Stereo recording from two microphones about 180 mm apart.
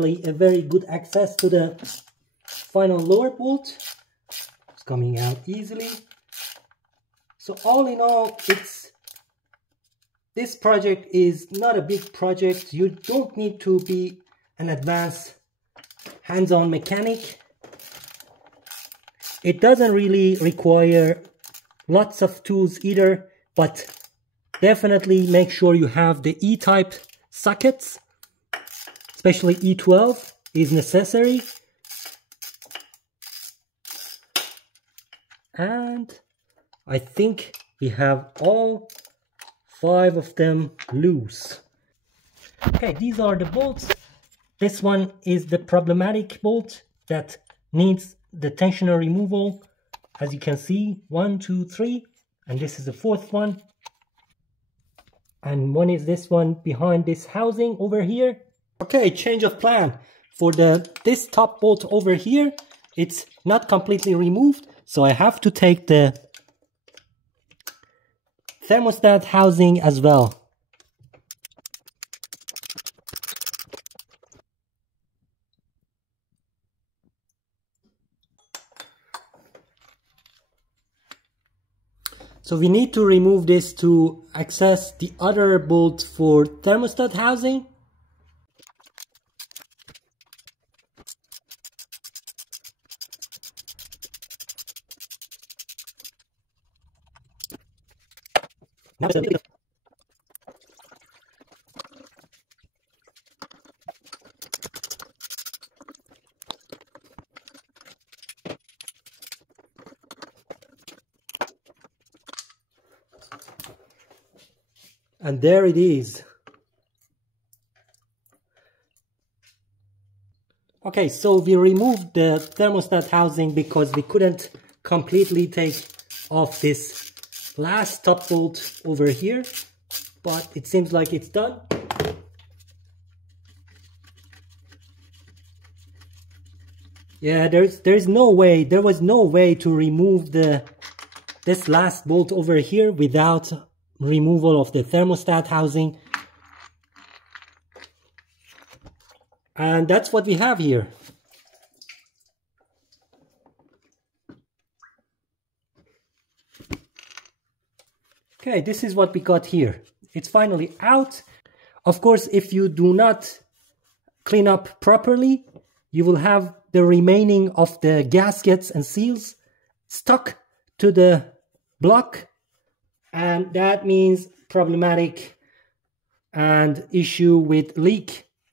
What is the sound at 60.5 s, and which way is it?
Speech, 30° right (ahead or behind).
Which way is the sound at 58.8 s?
20° right (ahead or behind).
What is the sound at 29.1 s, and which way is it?
Speech, 65° right (ahead or behind).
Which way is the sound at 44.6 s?
Centre (ahead or behind).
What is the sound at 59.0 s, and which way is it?
Speech, 45° right (ahead or behind).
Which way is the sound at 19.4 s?
60° right (ahead or behind).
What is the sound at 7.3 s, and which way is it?
Speech, 55° right (ahead or behind).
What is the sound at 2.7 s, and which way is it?
Speech, 55° right (ahead or behind).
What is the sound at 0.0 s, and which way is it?
Speech, 50° right (ahead or behind).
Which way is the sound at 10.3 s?
55° right (ahead or behind).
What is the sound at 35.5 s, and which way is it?
Speech, 65° right (ahead or behind).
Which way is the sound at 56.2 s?
5° right (ahead or behind).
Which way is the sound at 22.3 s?
60° right (ahead or behind).